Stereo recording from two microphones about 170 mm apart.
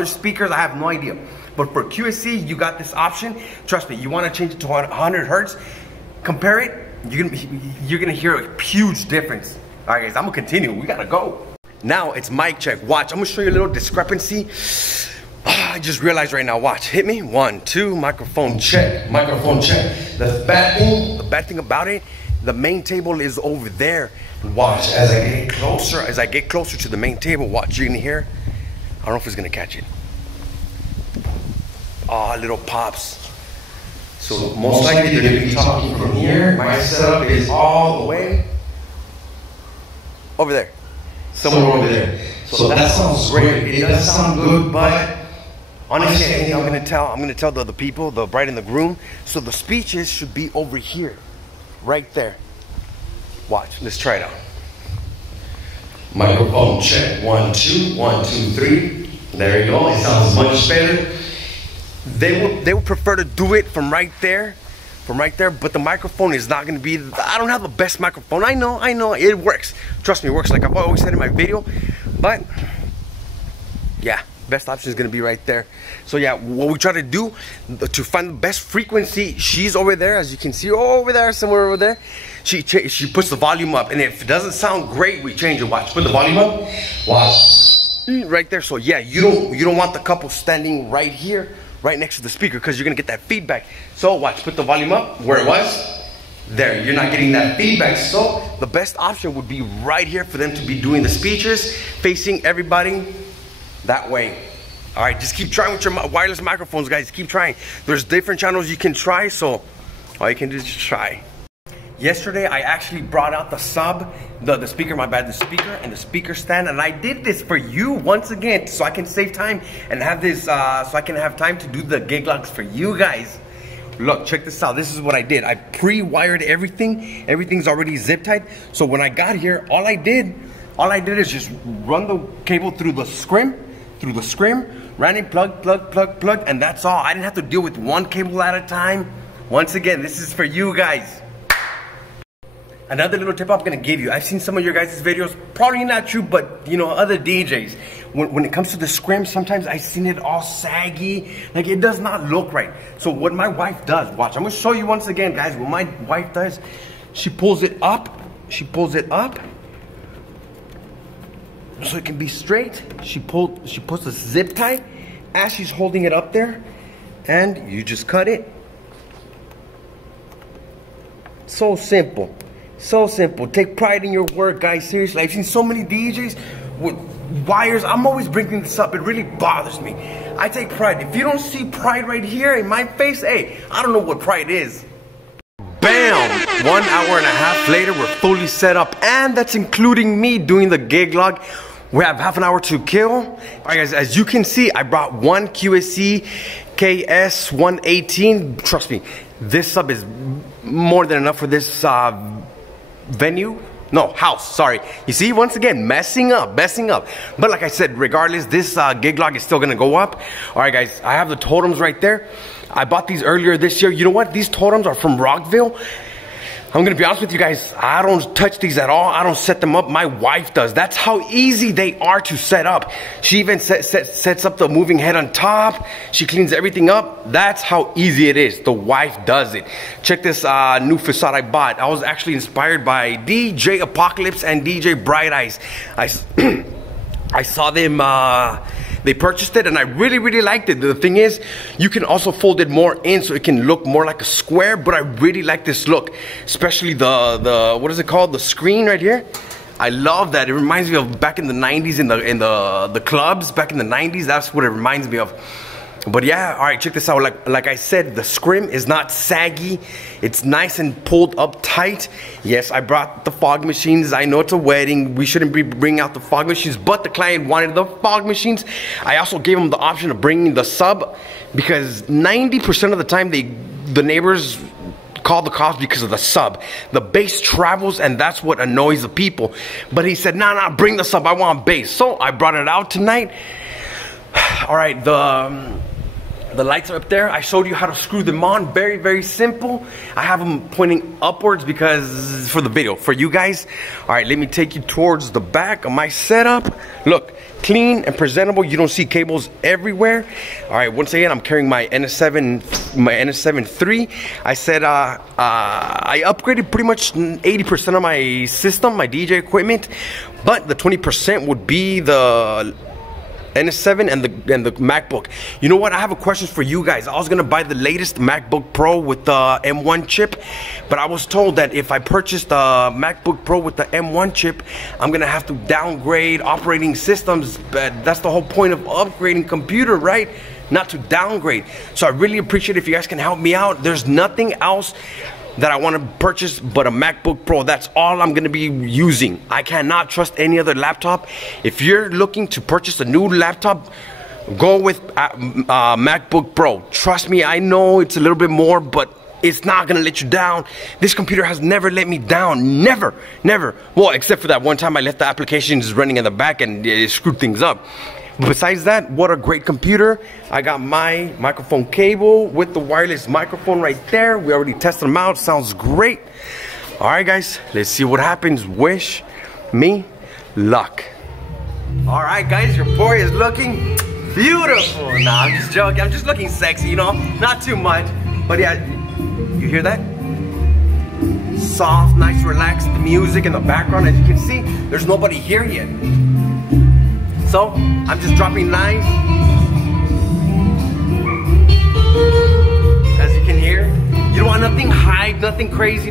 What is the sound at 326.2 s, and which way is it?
A man's voice, 5° left (ahead or behind).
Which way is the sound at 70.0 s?
15° right (ahead or behind).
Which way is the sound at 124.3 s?
25° right (ahead or behind).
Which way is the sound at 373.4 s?
10° right (ahead or behind).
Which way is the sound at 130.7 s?
10° right (ahead or behind).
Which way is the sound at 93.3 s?
10° right (ahead or behind).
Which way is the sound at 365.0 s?
5° left (ahead or behind).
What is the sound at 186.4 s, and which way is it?
A man's voice, centre (ahead or behind).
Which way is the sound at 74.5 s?
15° left (ahead or behind).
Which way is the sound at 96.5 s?
5° left (ahead or behind).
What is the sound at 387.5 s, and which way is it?
Speech, 5° right (ahead or behind).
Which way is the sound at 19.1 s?
35° left (ahead or behind).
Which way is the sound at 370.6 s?
Centre (ahead or behind).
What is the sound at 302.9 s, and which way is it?
A man's voice, 5° right (ahead or behind).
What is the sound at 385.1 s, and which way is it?
Speech, 35° left (ahead or behind).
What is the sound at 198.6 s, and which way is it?
A man's voice, 20° left (ahead or behind).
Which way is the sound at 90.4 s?
20° left (ahead or behind).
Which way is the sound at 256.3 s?
5° left (ahead or behind).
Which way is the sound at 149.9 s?
25° right (ahead or behind).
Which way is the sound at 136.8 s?
5° right (ahead or behind).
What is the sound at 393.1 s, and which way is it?
Music, 10° right (ahead or behind).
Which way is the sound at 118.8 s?
15° right (ahead or behind).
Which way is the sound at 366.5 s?
Centre (ahead or behind).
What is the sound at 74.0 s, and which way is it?
Speech, centre (ahead or behind).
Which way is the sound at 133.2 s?
35° right (ahead or behind).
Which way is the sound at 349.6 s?
Centre (ahead or behind).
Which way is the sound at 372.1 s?
Centre (ahead or behind).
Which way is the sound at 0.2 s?
5° right (ahead or behind).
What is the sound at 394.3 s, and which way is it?
Speech, 15° right (ahead or behind).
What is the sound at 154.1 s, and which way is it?
Speech, 30° right (ahead or behind).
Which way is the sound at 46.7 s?
10° left (ahead or behind).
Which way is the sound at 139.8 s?
Centre (ahead or behind).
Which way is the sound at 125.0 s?
60° right (ahead or behind).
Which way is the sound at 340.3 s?
10° right (ahead or behind).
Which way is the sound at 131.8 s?
10° left (ahead or behind).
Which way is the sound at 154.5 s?
15° right (ahead or behind).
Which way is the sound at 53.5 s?
20° left (ahead or behind).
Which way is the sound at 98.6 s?
15° left (ahead or behind).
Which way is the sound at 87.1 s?
5° right (ahead or behind).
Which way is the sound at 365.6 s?
25° left (ahead or behind).